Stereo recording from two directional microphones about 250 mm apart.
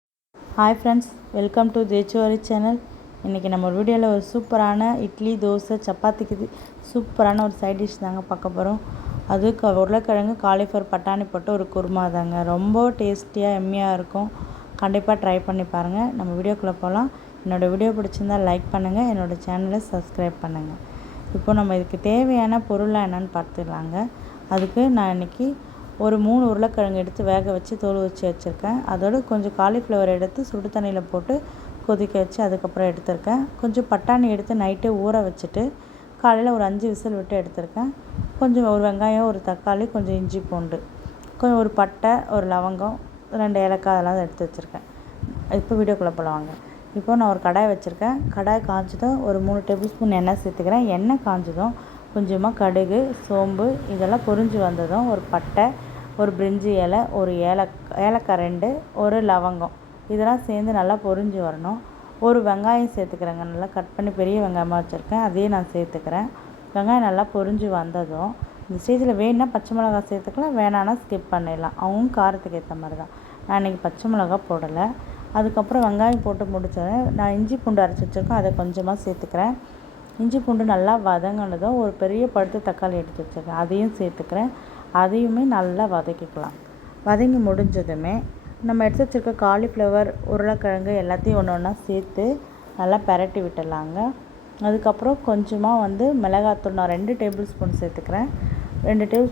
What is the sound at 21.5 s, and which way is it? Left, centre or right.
A woman's voice, centre.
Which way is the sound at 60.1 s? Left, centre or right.
Centre.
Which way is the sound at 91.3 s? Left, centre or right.
Centre.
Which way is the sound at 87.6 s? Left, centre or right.
Centre.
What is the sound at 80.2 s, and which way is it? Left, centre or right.
A woman's voice, centre.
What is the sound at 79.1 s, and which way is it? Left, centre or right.
A woman's voice, centre.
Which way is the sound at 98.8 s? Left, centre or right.
Centre.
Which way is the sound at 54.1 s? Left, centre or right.
Centre.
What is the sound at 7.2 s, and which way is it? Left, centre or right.
A woman's voice, centre.